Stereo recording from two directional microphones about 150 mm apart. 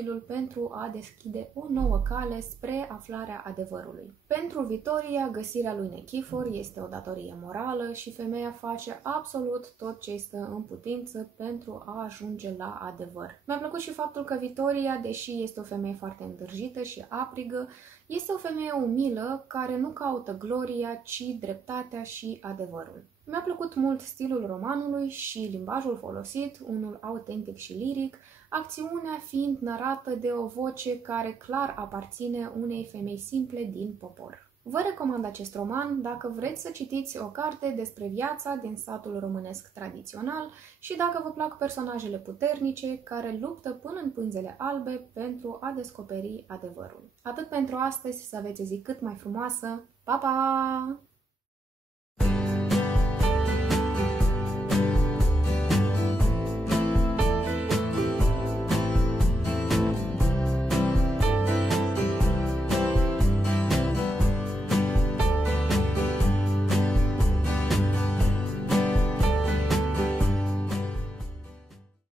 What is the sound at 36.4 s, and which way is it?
A woman's voice, 20° right (ahead or behind).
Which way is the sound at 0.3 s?
15° right (ahead or behind).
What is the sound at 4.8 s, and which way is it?
Speech, 15° right (ahead or behind).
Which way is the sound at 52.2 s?
5° left (ahead or behind).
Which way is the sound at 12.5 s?
15° right (ahead or behind).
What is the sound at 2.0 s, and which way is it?
Speech, 15° right (ahead or behind).